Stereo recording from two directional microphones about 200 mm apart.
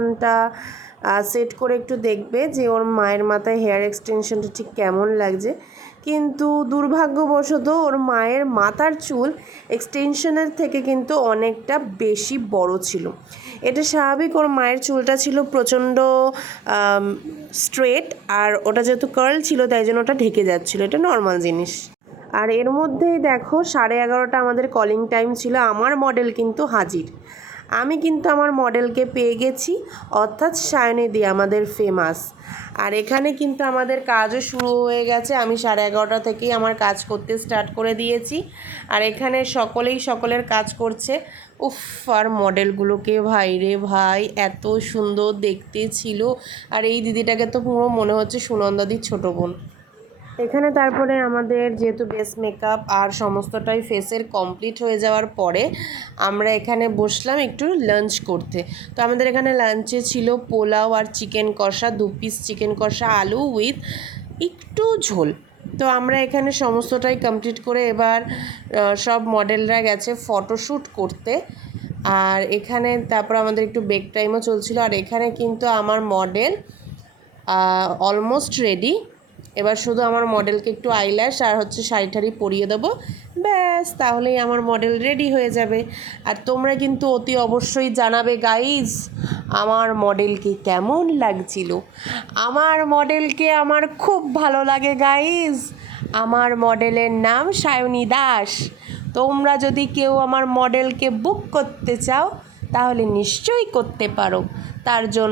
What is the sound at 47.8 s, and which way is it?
Speech, 10° right (ahead or behind).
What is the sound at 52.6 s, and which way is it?
Speech, 20° right (ahead or behind).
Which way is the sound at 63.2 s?
25° right (ahead or behind).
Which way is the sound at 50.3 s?
10° right (ahead or behind).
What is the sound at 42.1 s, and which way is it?
Speech, 30° right (ahead or behind).